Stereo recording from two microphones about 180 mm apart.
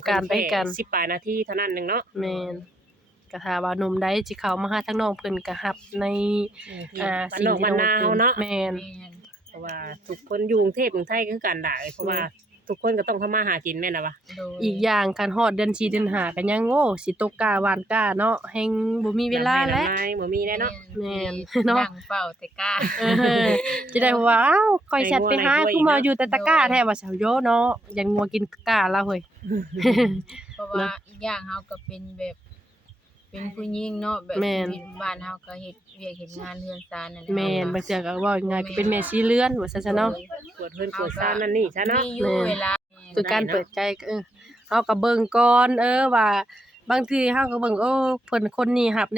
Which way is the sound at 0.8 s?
55° right (ahead or behind).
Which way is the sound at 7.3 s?
50° right (ahead or behind).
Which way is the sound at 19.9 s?
55° right (ahead or behind).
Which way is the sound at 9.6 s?
55° right (ahead or behind).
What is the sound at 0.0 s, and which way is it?
Speech, centre (ahead or behind).